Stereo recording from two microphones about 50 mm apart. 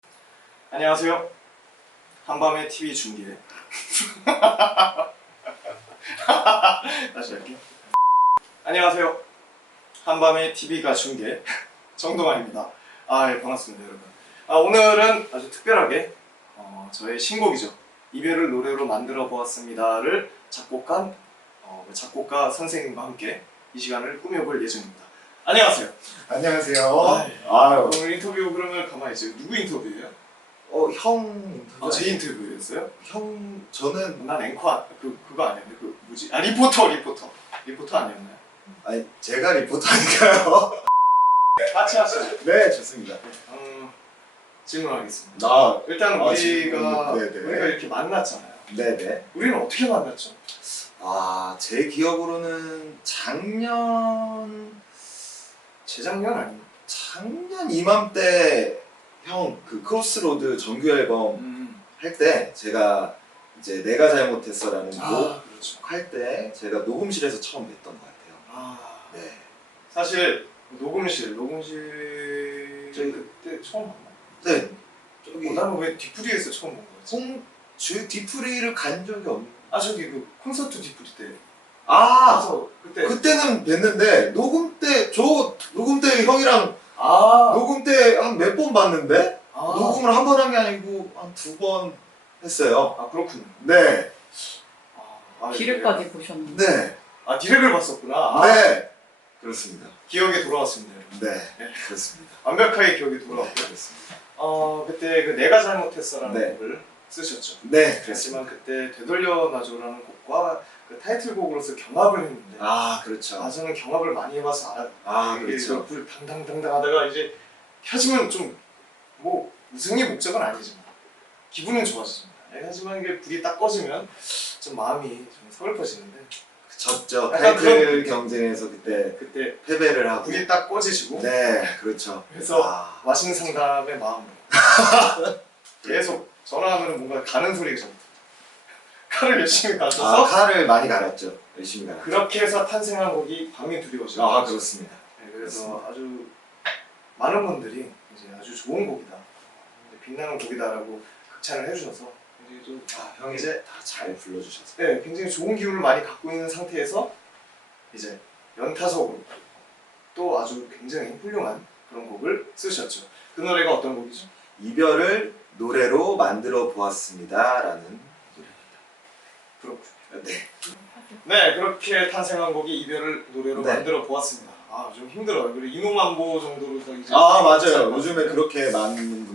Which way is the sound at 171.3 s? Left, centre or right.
Centre.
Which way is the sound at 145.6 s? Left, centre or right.
Left.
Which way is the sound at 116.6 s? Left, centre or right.
Centre.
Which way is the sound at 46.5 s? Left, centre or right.
Centre.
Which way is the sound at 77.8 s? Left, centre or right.
Centre.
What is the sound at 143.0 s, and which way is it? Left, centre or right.
Speech, left.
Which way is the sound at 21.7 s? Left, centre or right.
Left.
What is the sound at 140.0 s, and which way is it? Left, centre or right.
Speech, centre.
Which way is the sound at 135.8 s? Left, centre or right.
Centre.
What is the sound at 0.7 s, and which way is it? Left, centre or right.
Speech, centre.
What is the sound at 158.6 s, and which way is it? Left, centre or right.
A man's voice, centre.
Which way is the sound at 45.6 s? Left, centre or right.
Left.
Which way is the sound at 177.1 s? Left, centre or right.
Centre.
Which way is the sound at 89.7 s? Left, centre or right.
Centre.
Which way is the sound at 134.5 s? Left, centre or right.
Centre.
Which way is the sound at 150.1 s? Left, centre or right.
Centre.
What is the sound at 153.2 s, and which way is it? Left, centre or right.
Speech, centre.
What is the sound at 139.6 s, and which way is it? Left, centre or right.
Speech, left.